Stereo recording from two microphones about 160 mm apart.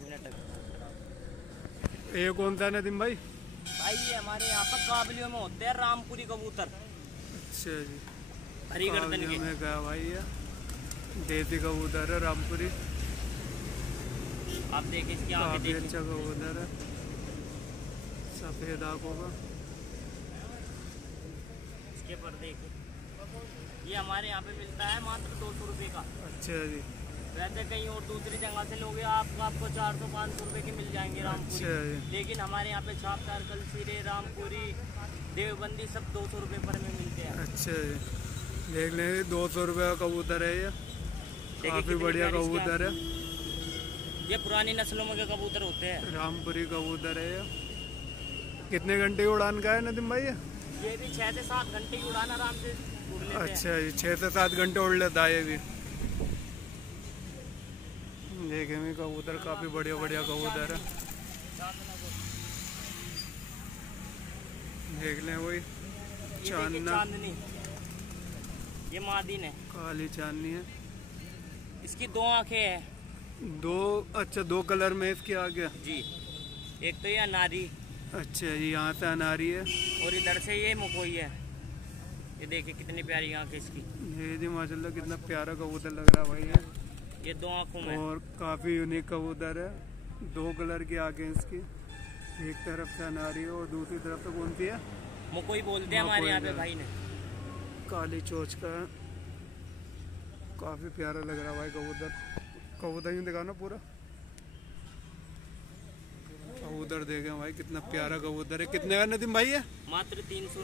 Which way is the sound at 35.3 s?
30° right (ahead or behind).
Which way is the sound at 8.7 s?
90° right.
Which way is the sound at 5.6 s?
35° right (ahead or behind).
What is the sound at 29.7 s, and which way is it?
Speech, 30° right (ahead or behind).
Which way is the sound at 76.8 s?
90° right.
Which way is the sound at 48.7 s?
5° right (ahead or behind).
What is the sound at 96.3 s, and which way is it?
Speech, 90° right.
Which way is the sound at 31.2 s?
10° right (ahead or behind).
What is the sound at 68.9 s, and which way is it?
Speech, 65° right (ahead or behind).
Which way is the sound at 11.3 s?
Centre (ahead or behind).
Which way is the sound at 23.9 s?
40° right (ahead or behind).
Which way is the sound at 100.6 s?
10° right (ahead or behind).